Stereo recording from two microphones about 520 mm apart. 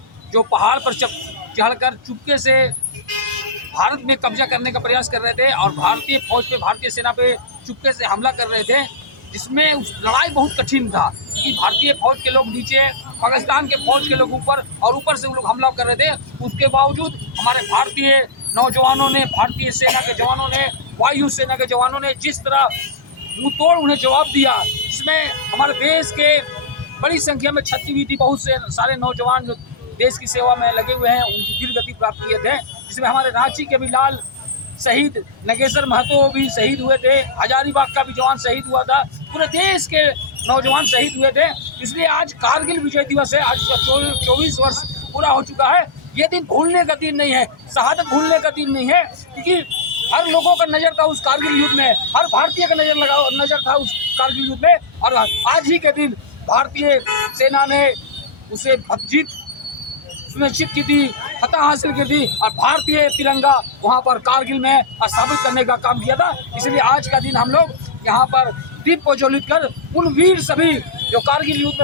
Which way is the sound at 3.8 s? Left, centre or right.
Right.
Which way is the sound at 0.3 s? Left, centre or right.
Right.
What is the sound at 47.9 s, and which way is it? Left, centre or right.
A man's voice, right.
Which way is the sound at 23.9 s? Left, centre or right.
Right.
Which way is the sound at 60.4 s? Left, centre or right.
Right.